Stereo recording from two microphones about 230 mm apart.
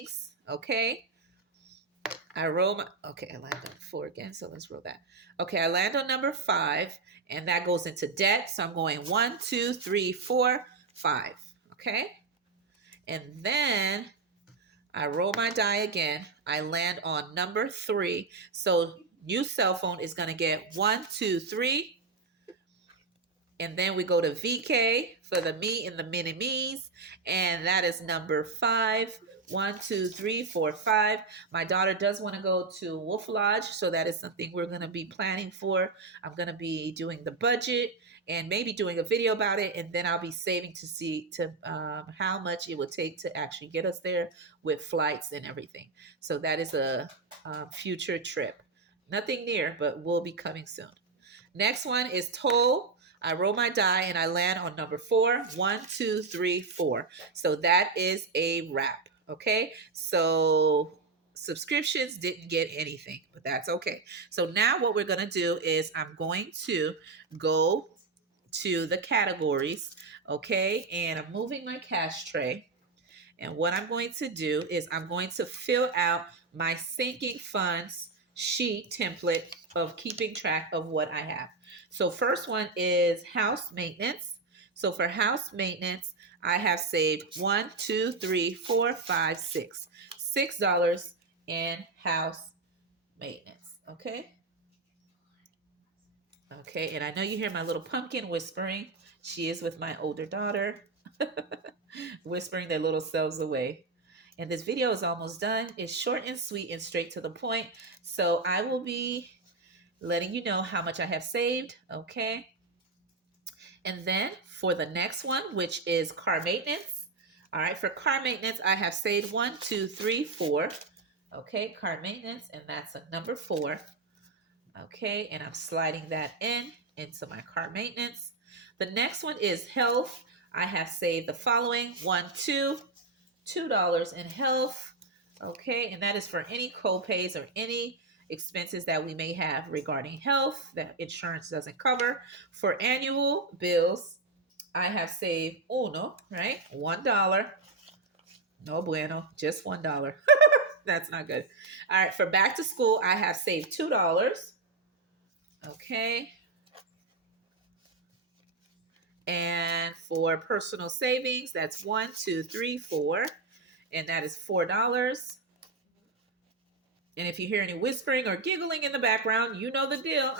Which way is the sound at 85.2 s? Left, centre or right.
Right.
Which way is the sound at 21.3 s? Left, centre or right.
Right.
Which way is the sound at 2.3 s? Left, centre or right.
Right.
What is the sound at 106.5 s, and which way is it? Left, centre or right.
A woman's voice, right.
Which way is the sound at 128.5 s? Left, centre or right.
Right.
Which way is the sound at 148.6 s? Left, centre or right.
Right.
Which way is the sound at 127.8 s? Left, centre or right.
Right.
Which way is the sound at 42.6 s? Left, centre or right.
Right.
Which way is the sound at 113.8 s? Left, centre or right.
Right.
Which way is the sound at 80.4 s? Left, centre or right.
Right.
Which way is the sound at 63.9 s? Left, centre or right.
Right.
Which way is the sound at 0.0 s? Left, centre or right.
Right.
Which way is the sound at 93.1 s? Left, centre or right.
Right.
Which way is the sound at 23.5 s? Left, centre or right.
Right.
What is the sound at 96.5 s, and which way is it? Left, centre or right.
Speech, right.